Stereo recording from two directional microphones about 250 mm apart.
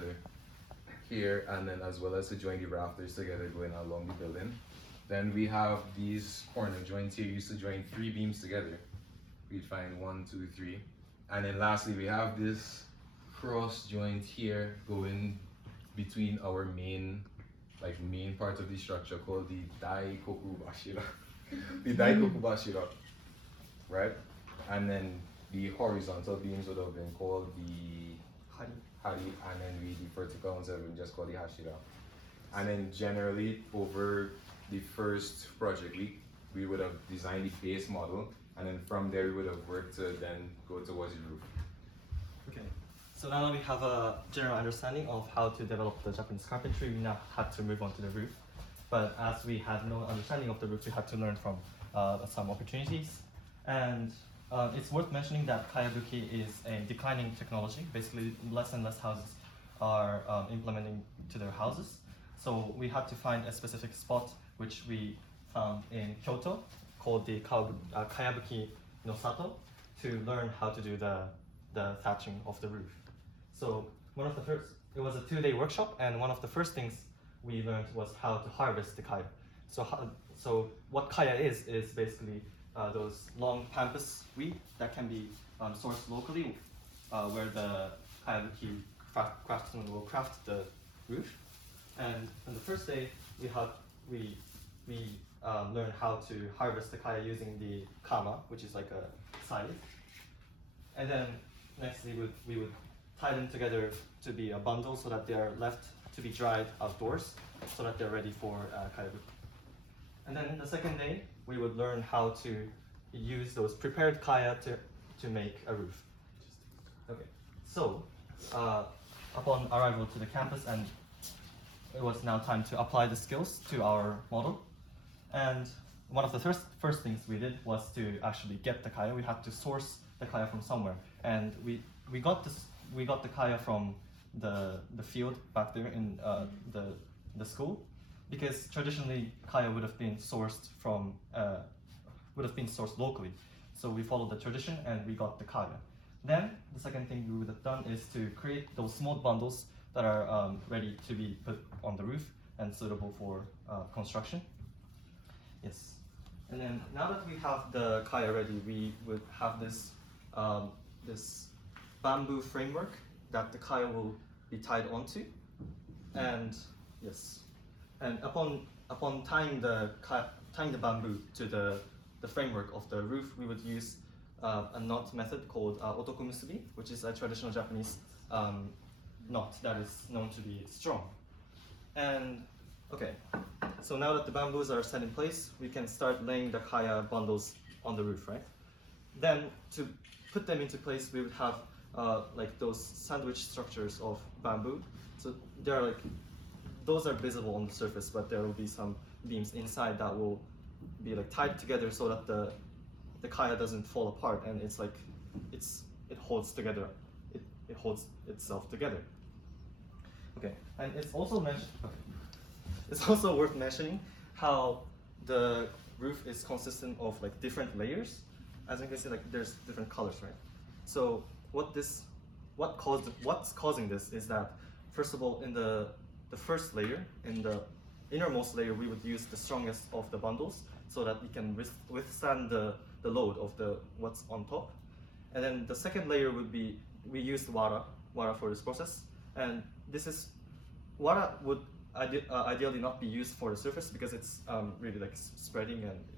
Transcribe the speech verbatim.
here, and then as well as to join the rafters together going along the building. Then we have these corner joints here. You used to join three beams together. We'd find one, two, three. And then lastly, we have this cross joint here going between our main, like main part of the structure called the Daikoku Bashira. the Daikoku Bashira, right? And then the horizontal beams would have been called the Hari, Hari and then we, the vertical ones have been just called the Hashira. And then generally over the first project week, we would have designed the base model, and then from there we would have worked to then go towards the roof. Okay, so now that we have a general understanding of how to develop the Japanese carpentry, we now have to move on to the roof. But as we had no understanding of the roof, we had to learn from uh, some opportunities. And uh, it's worth mentioning that Kayabuki is a declining technology. Basically, less and less houses are um, implementing to their houses. So we had to find a specific spot, which we found in Kyoto, called the uh, Kayabuki no Sato, to learn how to do the, the thatching of the roof. So one of the first, it was a two-day workshop, and one of the first things we learned was how to harvest the kaya. So, how, so what kaya is, is basically uh, those long pampas weed that can be um, sourced locally, uh, where the Kayabuki craft, craftsman will craft the roof. And on the first day, we had we we um, learned how to harvest the kaya using the kama, which is like a scythe. And then nextly, we, we would tie them together to be a bundle so that they are left to be dried outdoors, so that they're ready for uh, kayabuki. And then the second day, we would learn how to use those prepared kaya to to make a roof. Okay, so uh, upon arrival to the campus, and it was now time to apply the skills to our model. And one of the first, first things we did was to actually get the kaya. We had to source the kaya from somewhere. And we, we, got, this, we got the kaya from the, the field back there in uh, the, the school, because traditionally kaya would have been sourced from, uh, would have been sourced locally. So we followed the tradition and we got the kaya. Then the second thing we would have done is to create those small bundles that are um, ready to be put on the roof and suitable for uh, construction. Yes. And then now that we have the kaya ready, we would have this um, this bamboo framework that the kaya will be tied onto. And yes. And upon upon tying the tying the bamboo to the the framework of the roof, we would use uh, a knot method called uh, otoku-musubi, which is a traditional Japanese um, knot that is known to be strong. And okay, so now that the bamboos are set in place, we can start laying the kaya bundles on the roof, right? Then to put them into place, we would have uh, like those sandwich structures of bamboo. So they are like, those are visible on the surface, but there will be some beams inside that will be like tied together so that the the kaya doesn't fall apart, and it's like it's it holds together. It it holds itself together. Okay, and it's also mentioned. Okay. It's also worth mentioning how the roof is consistent of like different layers. As you can see, like there's different colors, right? So what this, what caused, what's causing this is that first of all, in the the first layer, in the innermost layer, we would use the strongest of the bundles so that we can withstand the the load of the what's on top. And then the second layer would be we used wara wara for this process. And this is, wara would ide uh, ideally not be used for the surface because it's um, really like spreading and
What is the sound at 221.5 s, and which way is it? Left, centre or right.
Speech, centre.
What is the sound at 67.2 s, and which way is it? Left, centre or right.
Speech, centre.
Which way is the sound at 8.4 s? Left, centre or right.
Centre.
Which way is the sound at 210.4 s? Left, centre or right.
Centre.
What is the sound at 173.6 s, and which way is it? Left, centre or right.
Speech, centre.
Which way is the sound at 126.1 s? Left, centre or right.
Centre.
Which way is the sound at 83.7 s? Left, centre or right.
Centre.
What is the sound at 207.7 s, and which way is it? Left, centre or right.
Speech, centre.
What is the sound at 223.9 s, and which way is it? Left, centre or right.
A man's voice, centre.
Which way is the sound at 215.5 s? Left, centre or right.
Centre.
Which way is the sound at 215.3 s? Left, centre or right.
Centre.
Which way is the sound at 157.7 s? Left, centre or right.
Centre.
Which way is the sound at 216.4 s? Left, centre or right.
Centre.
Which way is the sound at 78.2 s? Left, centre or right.
Centre.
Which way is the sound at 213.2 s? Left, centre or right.
Centre.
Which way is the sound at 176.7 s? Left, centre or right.
Centre.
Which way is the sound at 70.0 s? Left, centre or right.
Centre.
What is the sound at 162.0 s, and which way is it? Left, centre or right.
Speech, centre.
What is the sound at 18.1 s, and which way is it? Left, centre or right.
Speech, centre.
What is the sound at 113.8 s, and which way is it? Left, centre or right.
Speech, centre.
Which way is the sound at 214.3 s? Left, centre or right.
Centre.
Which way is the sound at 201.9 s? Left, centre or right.
Centre.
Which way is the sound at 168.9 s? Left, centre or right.
Centre.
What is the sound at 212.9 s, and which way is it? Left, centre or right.
Speech, centre.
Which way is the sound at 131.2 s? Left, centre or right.
Centre.